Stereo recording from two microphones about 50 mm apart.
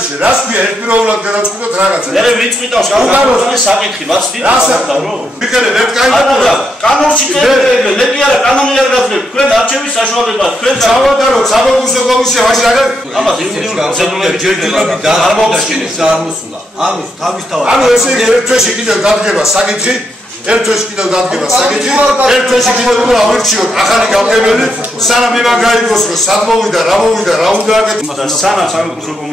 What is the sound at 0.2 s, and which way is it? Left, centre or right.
A man's voice, right.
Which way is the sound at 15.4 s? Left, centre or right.
Centre.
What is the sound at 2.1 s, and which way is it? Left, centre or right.
A man's voice, centre.